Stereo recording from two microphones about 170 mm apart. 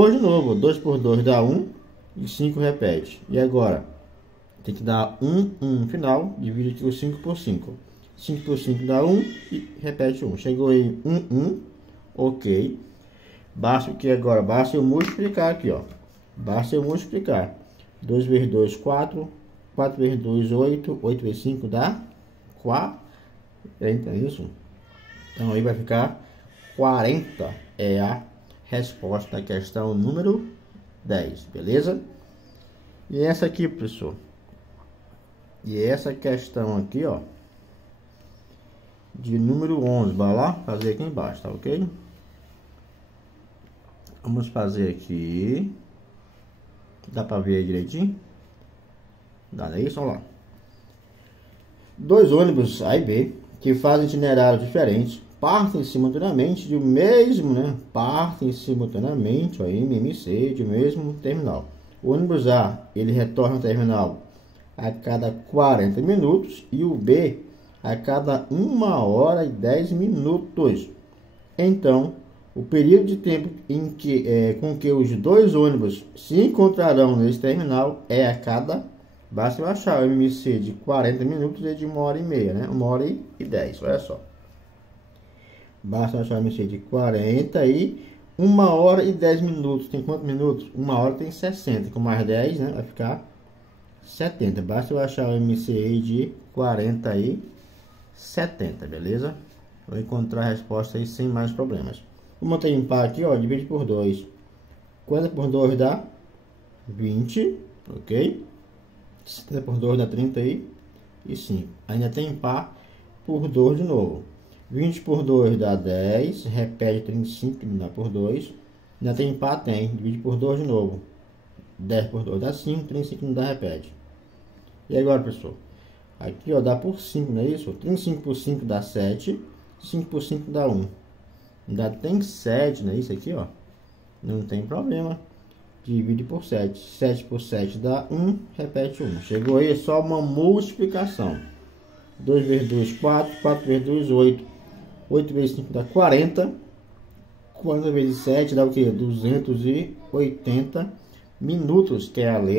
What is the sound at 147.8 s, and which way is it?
A man's voice, 40° right (ahead or behind).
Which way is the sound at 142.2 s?
40° right (ahead or behind).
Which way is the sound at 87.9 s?
35° right (ahead or behind).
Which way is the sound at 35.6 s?
15° right (ahead or behind).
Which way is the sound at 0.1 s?
20° right (ahead or behind).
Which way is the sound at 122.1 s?
40° right (ahead or behind).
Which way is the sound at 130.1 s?
40° right (ahead or behind).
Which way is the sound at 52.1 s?
20° right (ahead or behind).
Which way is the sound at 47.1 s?
20° right (ahead or behind).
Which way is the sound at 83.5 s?
5° right (ahead or behind).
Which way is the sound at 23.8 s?
35° right (ahead or behind).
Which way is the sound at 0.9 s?
Centre (ahead or behind).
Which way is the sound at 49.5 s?
15° right (ahead or behind).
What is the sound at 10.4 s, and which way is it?
Speech, 30° right (ahead or behind).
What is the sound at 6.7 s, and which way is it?
Speech, centre (ahead or behind).